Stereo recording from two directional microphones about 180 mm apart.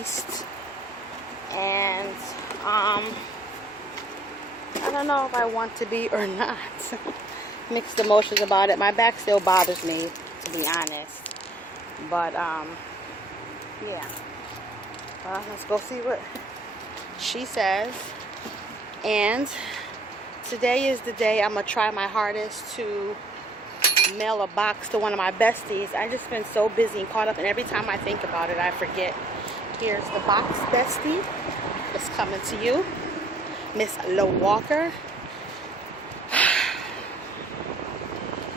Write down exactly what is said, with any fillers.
And um, I don't know if I want to be or not. Mixed emotions about it. My back still bothers me, to be honest. But um, yeah. Uh, let's go see what she says. And today is the day I'm gonna try my hardest to mail a box to one of my besties. I just been so busy and caught up, and every time I think about it, I forget. Here's the box, bestie. It's coming to you, Miss Lo Walker.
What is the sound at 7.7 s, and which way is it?
Speech, 25° left (ahead or behind).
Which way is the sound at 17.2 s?
Centre (ahead or behind).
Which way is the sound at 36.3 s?
5° left (ahead or behind).